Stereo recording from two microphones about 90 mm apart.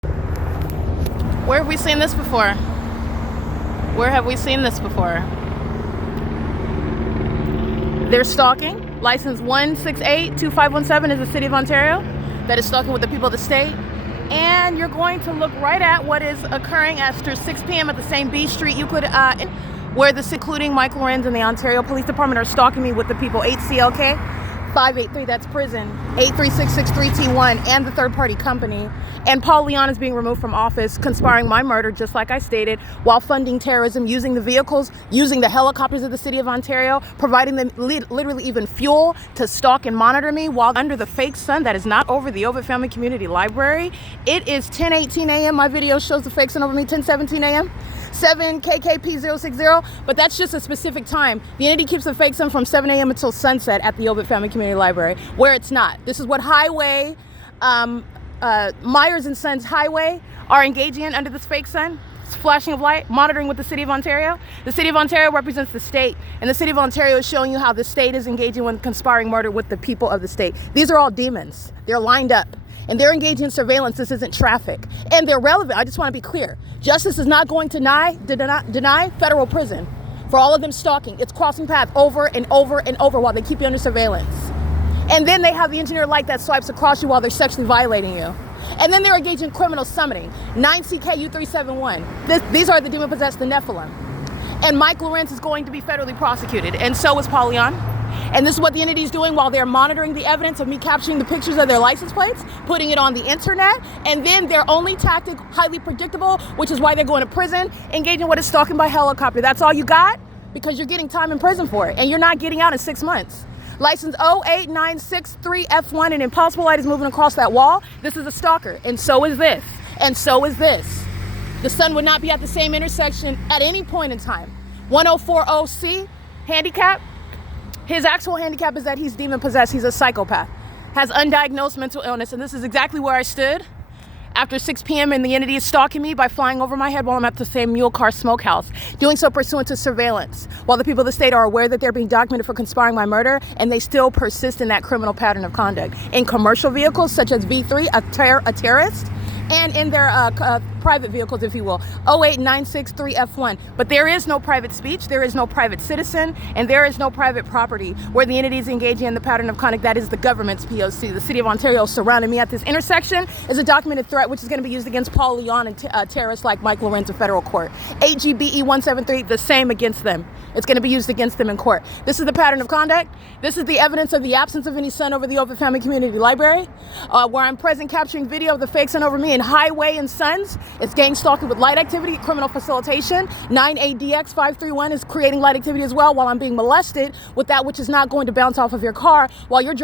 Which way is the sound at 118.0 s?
15° left (ahead or behind).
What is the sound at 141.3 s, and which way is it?
Speech, 45° left (ahead or behind).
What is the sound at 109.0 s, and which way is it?
Speech, 40° left (ahead or behind).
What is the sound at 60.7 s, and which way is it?
Speech, 30° right (ahead or behind).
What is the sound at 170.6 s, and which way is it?
Speech, 30° left (ahead or behind).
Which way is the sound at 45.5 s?
70° left (ahead or behind).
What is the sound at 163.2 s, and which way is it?
Speech, 50° left (ahead or behind).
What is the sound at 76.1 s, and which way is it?
Speech, 60° left (ahead or behind).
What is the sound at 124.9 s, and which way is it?
A woman's voice, 90° left.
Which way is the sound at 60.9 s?
10° right (ahead or behind).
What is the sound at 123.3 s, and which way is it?
A woman's voice, 50° left (ahead or behind).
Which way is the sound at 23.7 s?
30° left (ahead or behind).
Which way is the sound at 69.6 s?
30° left (ahead or behind).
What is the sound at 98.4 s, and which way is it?
Speech, 65° left (ahead or behind).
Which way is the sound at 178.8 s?
40° left (ahead or behind).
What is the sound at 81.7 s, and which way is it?
Speech, 35° left (ahead or behind).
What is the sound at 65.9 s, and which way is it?
Speech, 25° right (ahead or behind).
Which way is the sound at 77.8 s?
35° left (ahead or behind).